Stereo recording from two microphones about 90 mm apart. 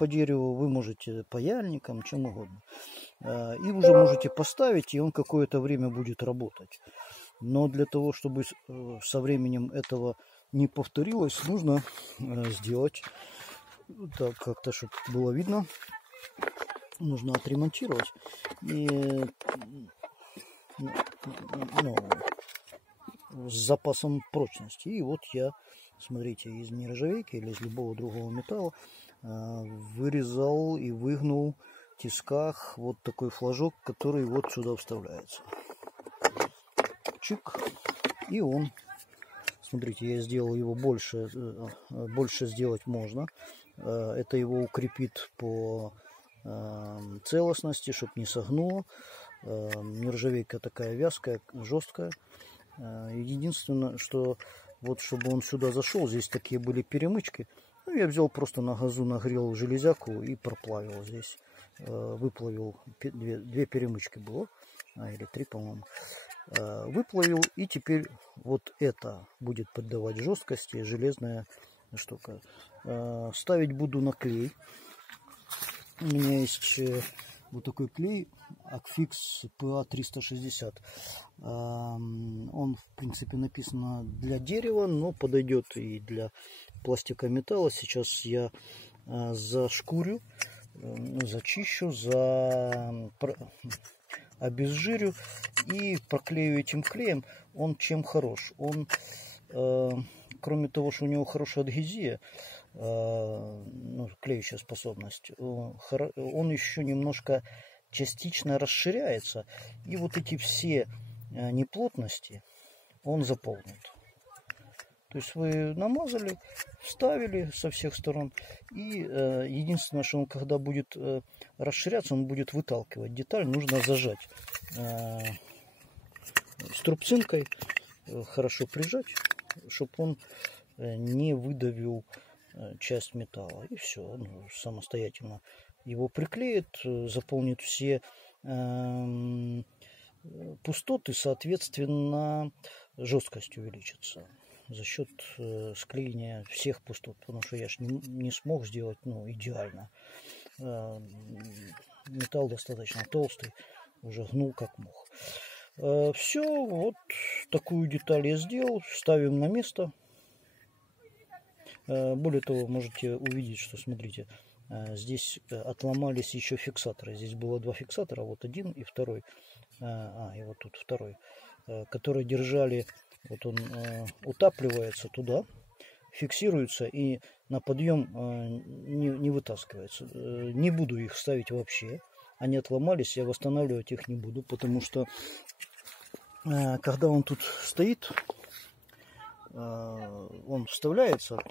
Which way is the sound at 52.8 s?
25° left (ahead or behind).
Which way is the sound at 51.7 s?
40° left (ahead or behind).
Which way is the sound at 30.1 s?
25° left (ahead or behind).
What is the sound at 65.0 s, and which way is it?
Speech, 40° left (ahead or behind).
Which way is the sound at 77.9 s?
40° left (ahead or behind).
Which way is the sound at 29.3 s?
5° left (ahead or behind).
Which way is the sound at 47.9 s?
30° left (ahead or behind).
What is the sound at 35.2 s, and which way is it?
Vehicle, 25° left (ahead or behind).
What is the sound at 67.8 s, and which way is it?
Speech, 40° left (ahead or behind).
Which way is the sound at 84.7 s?
25° left (ahead or behind).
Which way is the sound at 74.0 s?
10° left (ahead or behind).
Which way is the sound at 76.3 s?
35° left (ahead or behind).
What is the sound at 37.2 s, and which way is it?
Speech, 30° left (ahead or behind).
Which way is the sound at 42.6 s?
20° left (ahead or behind).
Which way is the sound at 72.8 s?
20° left (ahead or behind).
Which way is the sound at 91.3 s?
30° left (ahead or behind).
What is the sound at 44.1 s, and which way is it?
Speech, 30° left (ahead or behind).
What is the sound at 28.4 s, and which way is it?
Speech, 20° left (ahead or behind).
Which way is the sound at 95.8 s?
35° left (ahead or behind).